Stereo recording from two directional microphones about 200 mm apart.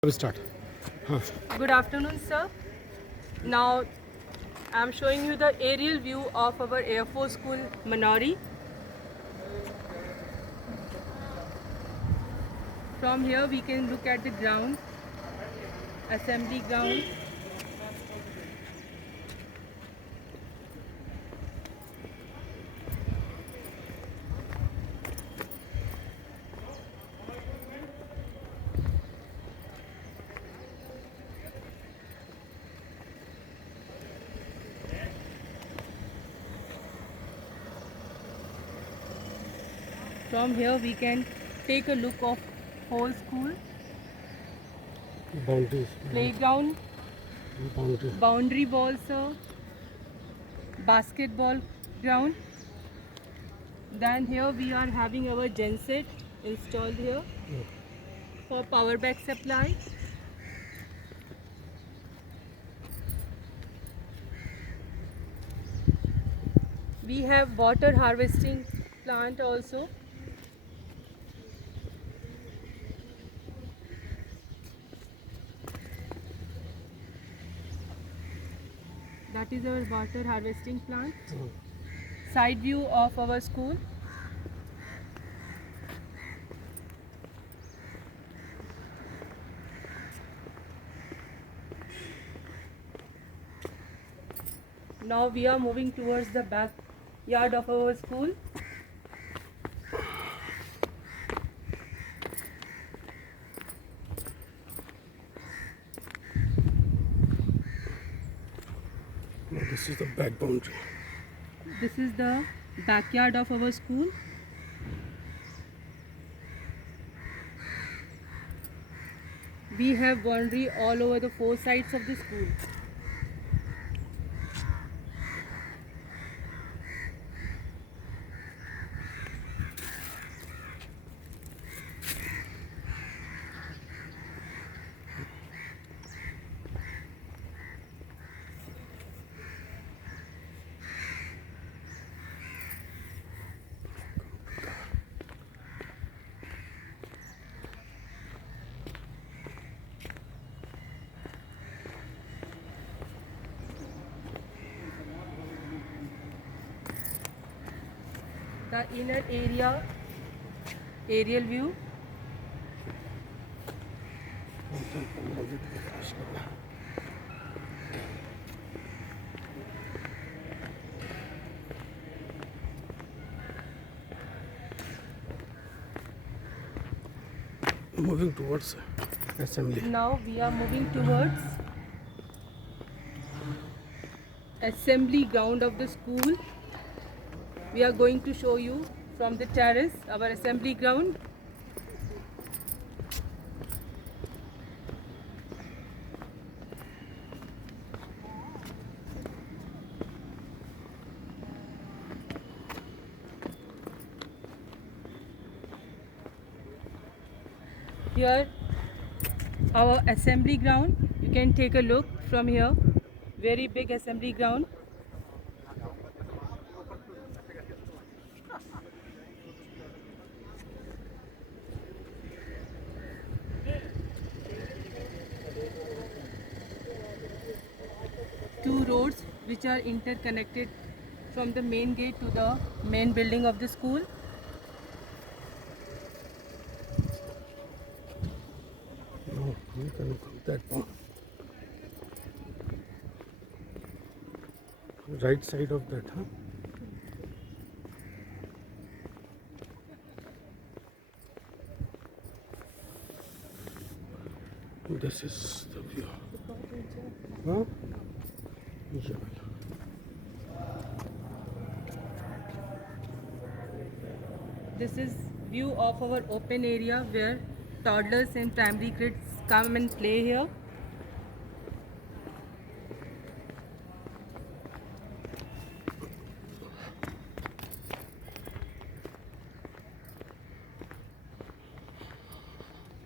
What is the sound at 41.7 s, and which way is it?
Speech, 30° left (ahead or behind).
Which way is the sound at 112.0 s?
55° right (ahead or behind).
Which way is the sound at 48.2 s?
40° right (ahead or behind).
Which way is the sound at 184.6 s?
50° right (ahead or behind).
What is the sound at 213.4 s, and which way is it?
Speech, 35° left (ahead or behind).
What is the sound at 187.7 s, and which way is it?
A woman's voice, 50° right (ahead or behind).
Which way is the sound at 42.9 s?
15° left (ahead or behind).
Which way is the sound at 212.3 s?
50° left (ahead or behind).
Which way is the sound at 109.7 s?
10° right (ahead or behind).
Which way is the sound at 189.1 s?
55° right (ahead or behind).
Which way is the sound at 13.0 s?
55° left (ahead or behind).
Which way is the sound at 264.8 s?
35° right (ahead or behind).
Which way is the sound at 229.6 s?
60° right (ahead or behind).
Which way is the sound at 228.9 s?
55° right (ahead or behind).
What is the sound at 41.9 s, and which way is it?
Speech, 50° left (ahead or behind).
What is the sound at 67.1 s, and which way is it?
Speech, 55° right (ahead or behind).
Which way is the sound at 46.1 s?
25° right (ahead or behind).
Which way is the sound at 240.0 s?
20° right (ahead or behind).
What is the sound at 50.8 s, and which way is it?
Speech, 55° right (ahead or behind).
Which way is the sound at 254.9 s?
5° right (ahead or behind).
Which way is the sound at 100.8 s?
30° right (ahead or behind).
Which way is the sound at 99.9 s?
10° right (ahead or behind).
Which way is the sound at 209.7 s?
45° left (ahead or behind).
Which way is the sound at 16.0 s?
45° left (ahead or behind).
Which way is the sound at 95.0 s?
35° right (ahead or behind).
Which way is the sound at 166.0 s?
10° right (ahead or behind).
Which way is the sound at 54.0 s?
50° right (ahead or behind).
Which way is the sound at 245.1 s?
10° right (ahead or behind).